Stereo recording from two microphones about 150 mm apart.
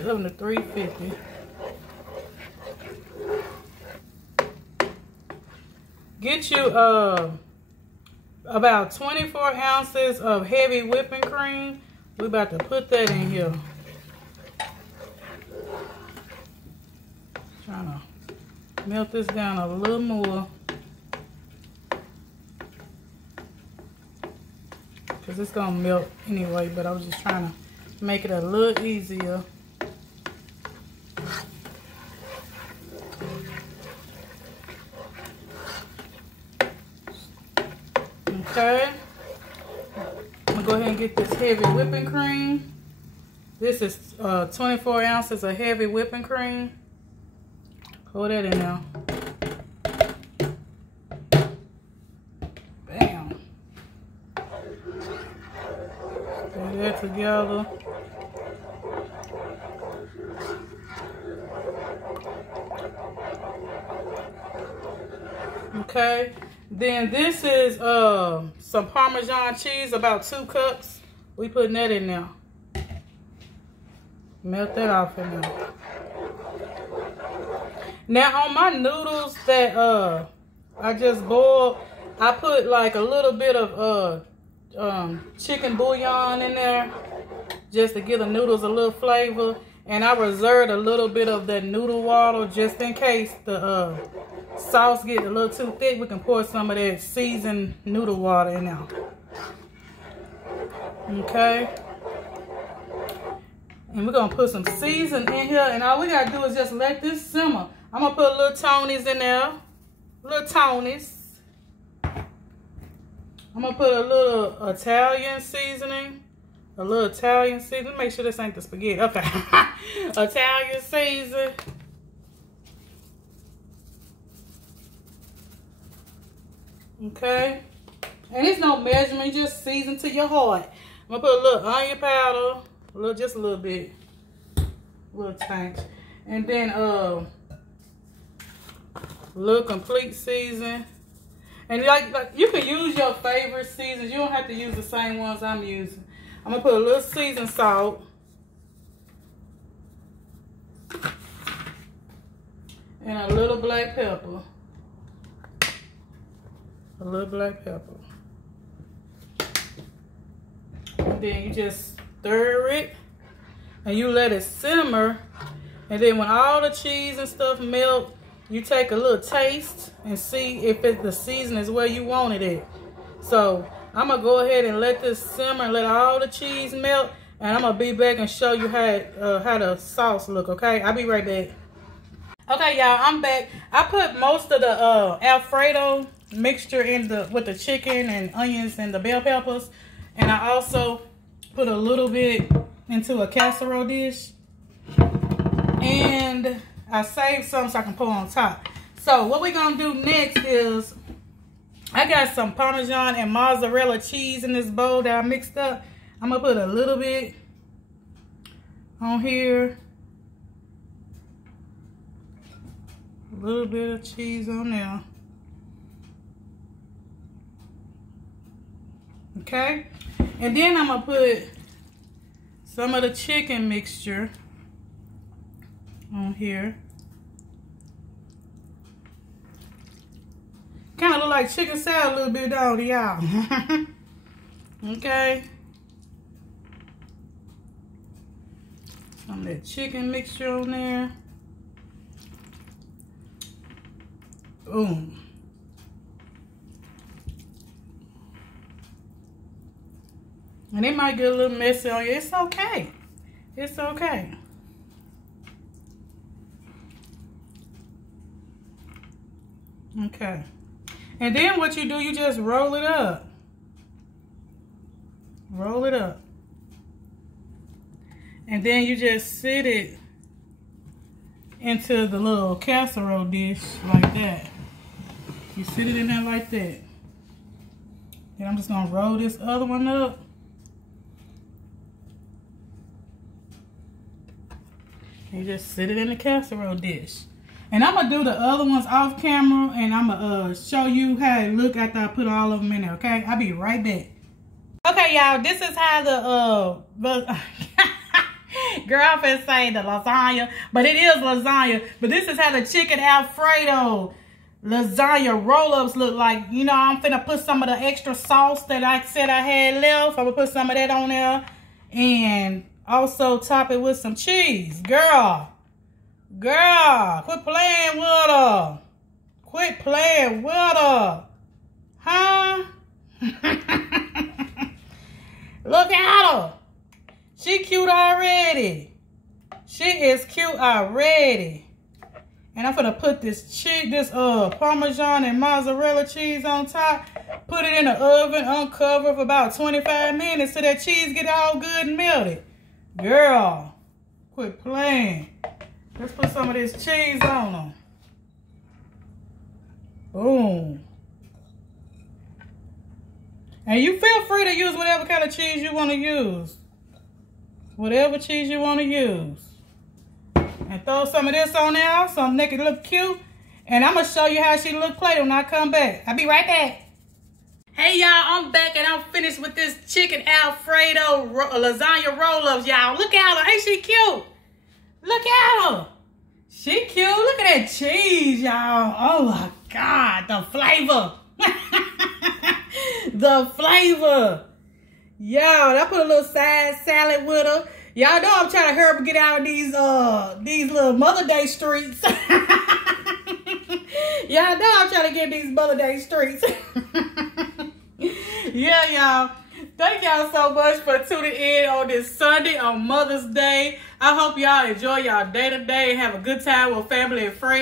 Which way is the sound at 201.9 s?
Centre (ahead or behind).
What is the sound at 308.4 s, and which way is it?
Speech, 15° left (ahead or behind).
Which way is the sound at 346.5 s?
20° right (ahead or behind).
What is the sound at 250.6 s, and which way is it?
A woman's voice, 20° left (ahead or behind).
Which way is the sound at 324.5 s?
Centre (ahead or behind).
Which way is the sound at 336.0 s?
5° left (ahead or behind).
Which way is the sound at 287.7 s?
15° right (ahead or behind).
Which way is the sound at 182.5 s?
5° left (ahead or behind).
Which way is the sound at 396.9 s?
30° left (ahead or behind).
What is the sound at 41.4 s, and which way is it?
Chopping, 25° right (ahead or behind).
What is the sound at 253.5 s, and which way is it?
Speech, 15° left (ahead or behind).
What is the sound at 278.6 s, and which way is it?
Speech, 15° right (ahead or behind).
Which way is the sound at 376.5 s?
20° left (ahead or behind).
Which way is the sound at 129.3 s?
25° right (ahead or behind).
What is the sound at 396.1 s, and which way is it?
Speech, 45° left (ahead or behind).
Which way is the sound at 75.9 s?
Centre (ahead or behind).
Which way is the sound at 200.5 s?
10° right (ahead or behind).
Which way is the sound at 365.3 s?
5° left (ahead or behind).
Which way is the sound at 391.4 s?
40° left (ahead or behind).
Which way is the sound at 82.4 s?
10° right (ahead or behind).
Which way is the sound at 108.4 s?
Centre (ahead or behind).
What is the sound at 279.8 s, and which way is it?
Speech, centre (ahead or behind).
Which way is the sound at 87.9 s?
10° right (ahead or behind).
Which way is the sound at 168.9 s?
Centre (ahead or behind).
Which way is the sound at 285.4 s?
15° left (ahead or behind).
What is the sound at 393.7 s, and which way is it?
Laughter, 15° left (ahead or behind).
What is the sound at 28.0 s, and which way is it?
Speech, 15° right (ahead or behind).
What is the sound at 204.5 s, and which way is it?
A woman's voice, centre (ahead or behind).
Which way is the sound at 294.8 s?
Centre (ahead or behind).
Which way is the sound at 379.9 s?
35° left (ahead or behind).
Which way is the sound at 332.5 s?
10° left (ahead or behind).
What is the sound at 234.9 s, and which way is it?
A woman's voice, centre (ahead or behind).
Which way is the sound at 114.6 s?
Centre (ahead or behind).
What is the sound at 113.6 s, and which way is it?
A woman's voice, 25° right (ahead or behind).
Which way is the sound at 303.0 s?
Centre (ahead or behind).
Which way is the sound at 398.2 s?
20° left (ahead or behind).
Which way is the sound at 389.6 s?
55° left (ahead or behind).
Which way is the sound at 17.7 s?
15° right (ahead or behind).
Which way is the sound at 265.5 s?
5° left (ahead or behind).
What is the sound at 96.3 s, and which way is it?
Speech, 15° left (ahead or behind).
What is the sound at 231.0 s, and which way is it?
A woman's voice, 10° left (ahead or behind).